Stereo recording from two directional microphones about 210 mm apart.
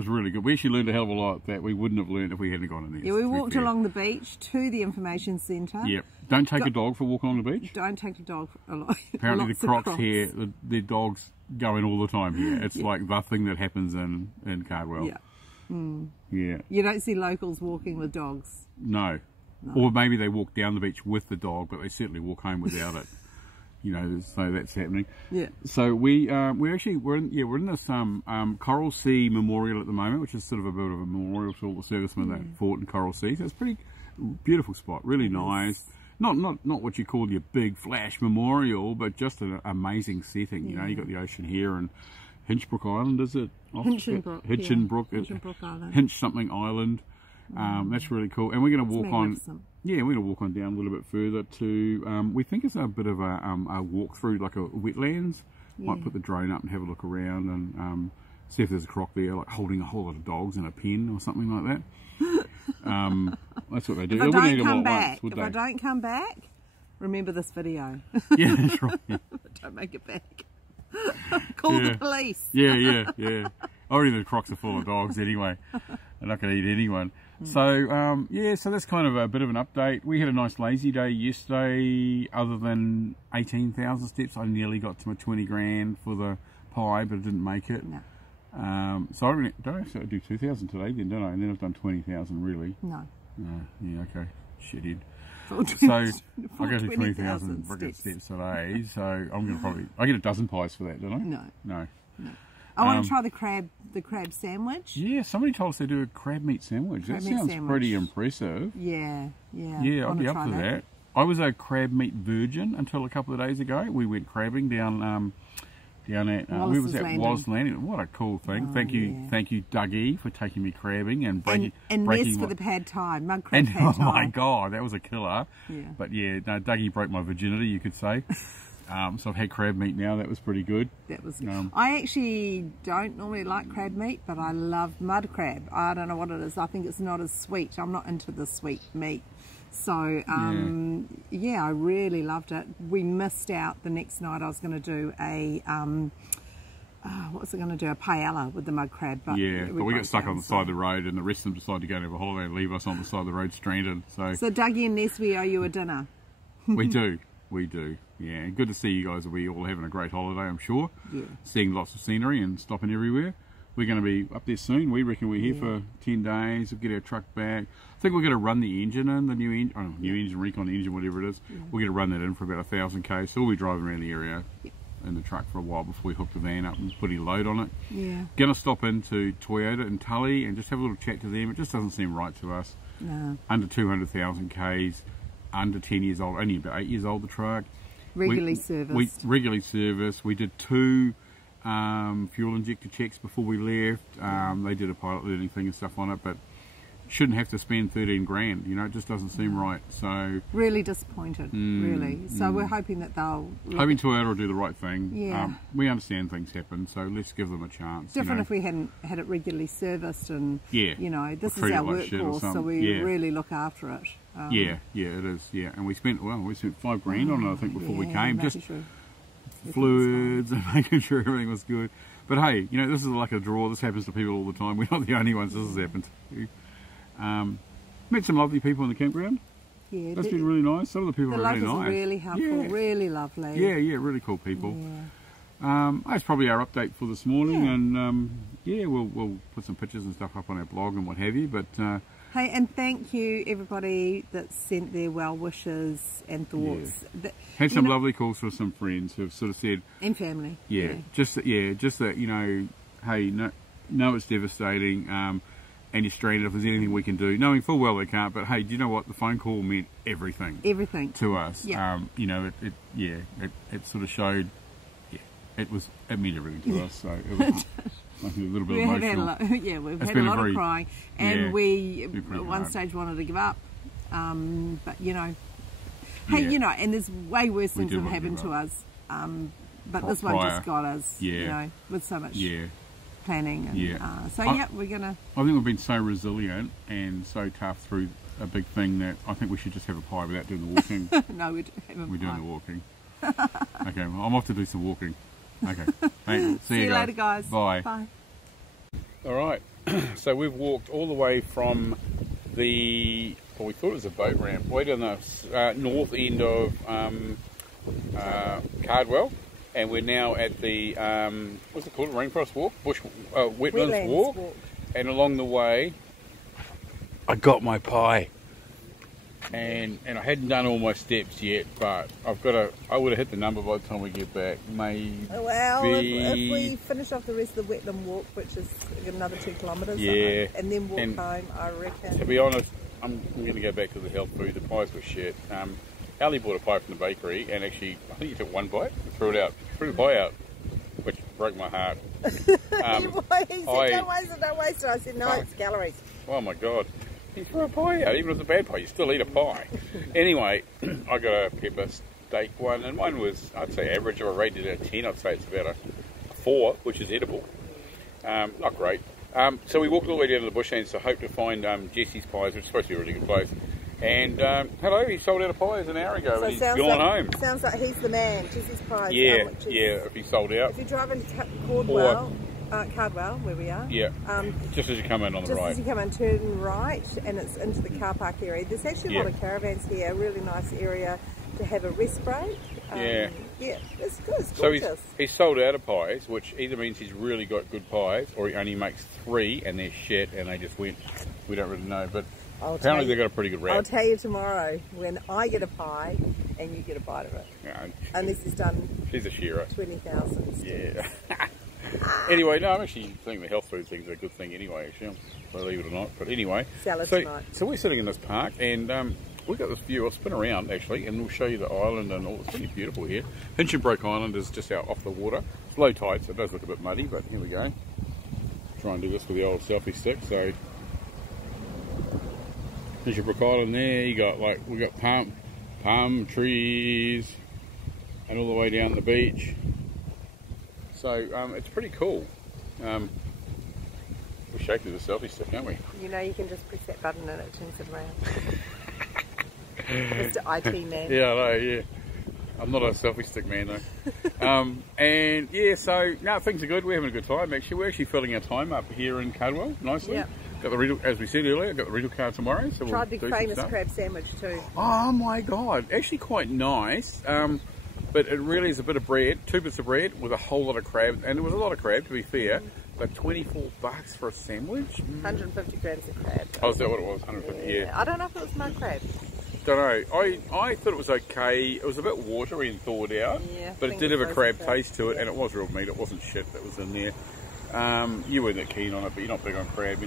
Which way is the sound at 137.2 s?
10° right (ahead or behind).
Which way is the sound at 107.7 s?
5° left (ahead or behind).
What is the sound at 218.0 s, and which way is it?
Speech, 10° left (ahead or behind).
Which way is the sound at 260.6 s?
10° right (ahead or behind).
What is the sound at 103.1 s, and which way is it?
Speech, 10° right (ahead or behind).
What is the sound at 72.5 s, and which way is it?
Speech, 10° left (ahead or behind).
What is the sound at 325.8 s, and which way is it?
Speech, 10° right (ahead or behind).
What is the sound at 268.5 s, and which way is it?
Speech, 5° left (ahead or behind).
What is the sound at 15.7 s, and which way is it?
Speech, 10° right (ahead or behind).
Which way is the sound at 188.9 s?
5° left (ahead or behind).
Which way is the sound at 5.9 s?
10° left (ahead or behind).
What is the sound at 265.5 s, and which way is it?
Speech, 10° left (ahead or behind).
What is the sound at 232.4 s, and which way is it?
Speech, 10° left (ahead or behind).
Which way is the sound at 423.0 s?
40° right (ahead or behind).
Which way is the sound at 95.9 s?
10° left (ahead or behind).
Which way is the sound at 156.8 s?
10° left (ahead or behind).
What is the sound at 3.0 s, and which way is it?
Speech, 10° right (ahead or behind).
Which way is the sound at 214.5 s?
5° left (ahead or behind).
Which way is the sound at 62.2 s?
10° right (ahead or behind).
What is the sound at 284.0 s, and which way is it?
Speech, 15° right (ahead or behind).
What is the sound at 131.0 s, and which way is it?
Speech, 10° right (ahead or behind).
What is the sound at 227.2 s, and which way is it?
Speech, 5° left (ahead or behind).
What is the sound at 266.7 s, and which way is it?
Speech, 5° right (ahead or behind).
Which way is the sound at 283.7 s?
5° left (ahead or behind).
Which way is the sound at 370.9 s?
15° left (ahead or behind).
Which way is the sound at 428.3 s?
40° right (ahead or behind).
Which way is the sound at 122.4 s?
10° right (ahead or behind).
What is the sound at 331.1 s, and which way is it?
Speech, 15° left (ahead or behind).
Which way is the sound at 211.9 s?
5° left (ahead or behind).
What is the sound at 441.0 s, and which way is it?
Speech, 10° left (ahead or behind).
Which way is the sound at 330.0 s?
10° right (ahead or behind).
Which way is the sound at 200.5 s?
10° right (ahead or behind).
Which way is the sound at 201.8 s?
10° right (ahead or behind).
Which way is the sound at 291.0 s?
10° right (ahead or behind).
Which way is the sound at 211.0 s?
10° right (ahead or behind).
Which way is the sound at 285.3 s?
10° left (ahead or behind).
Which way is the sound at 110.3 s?
10° right (ahead or behind).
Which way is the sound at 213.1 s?
10° right (ahead or behind).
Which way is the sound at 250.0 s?
10° right (ahead or behind).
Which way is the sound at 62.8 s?
10° left (ahead or behind).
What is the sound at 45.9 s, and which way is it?
Speech, 10° left (ahead or behind).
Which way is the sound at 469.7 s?
10° left (ahead or behind).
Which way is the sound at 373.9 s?
10° right (ahead or behind).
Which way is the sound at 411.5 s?
Centre (ahead or behind).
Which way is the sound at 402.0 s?
15° left (ahead or behind).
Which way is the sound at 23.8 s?
10° left (ahead or behind).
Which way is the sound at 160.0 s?
10° left (ahead or behind).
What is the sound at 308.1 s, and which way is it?
Speech, 10° right (ahead or behind).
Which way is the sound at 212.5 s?
10° right (ahead or behind).